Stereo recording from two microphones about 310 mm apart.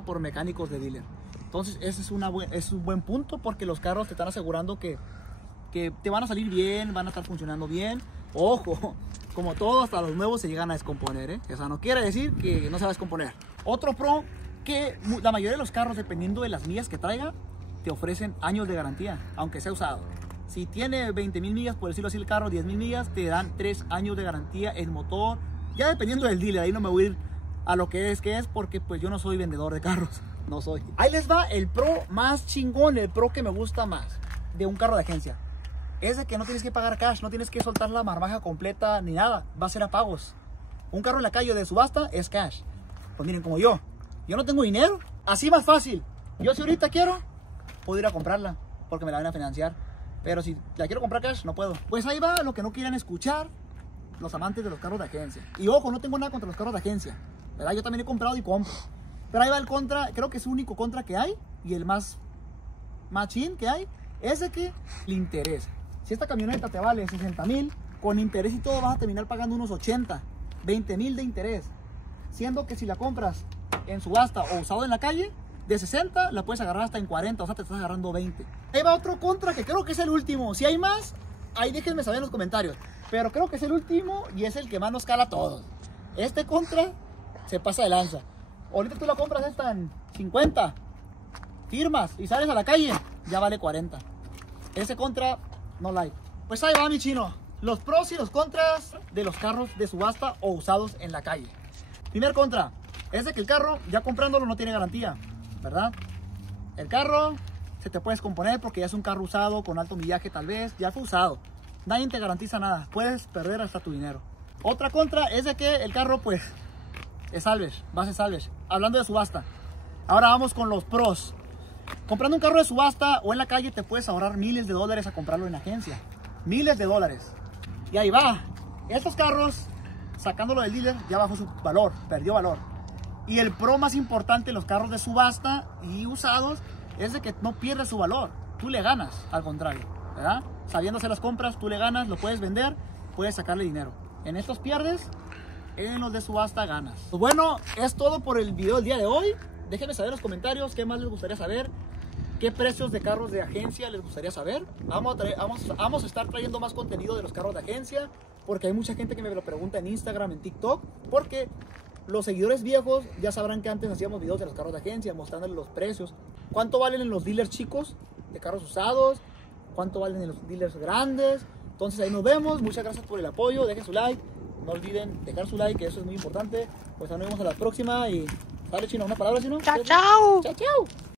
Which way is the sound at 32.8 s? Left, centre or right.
Centre.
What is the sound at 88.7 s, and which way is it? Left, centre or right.
Speech, centre.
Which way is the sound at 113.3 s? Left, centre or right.
Centre.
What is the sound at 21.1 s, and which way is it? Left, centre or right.
Speech, centre.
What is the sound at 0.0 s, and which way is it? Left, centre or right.
Speech, centre.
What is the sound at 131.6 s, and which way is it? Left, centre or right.
A man's voice, centre.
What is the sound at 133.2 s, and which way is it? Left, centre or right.
A man's voice, right.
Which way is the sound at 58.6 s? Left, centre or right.
Centre.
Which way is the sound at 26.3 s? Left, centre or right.
Centre.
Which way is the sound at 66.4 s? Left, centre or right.
Centre.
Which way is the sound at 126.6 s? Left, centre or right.
Centre.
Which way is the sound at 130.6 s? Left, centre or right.
Right.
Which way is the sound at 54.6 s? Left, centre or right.
Centre.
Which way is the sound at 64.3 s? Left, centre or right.
Centre.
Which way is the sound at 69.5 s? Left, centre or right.
Centre.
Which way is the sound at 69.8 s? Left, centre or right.
Centre.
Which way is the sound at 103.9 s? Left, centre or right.
Centre.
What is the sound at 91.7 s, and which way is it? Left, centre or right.
Speech, centre.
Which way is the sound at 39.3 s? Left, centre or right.
Centre.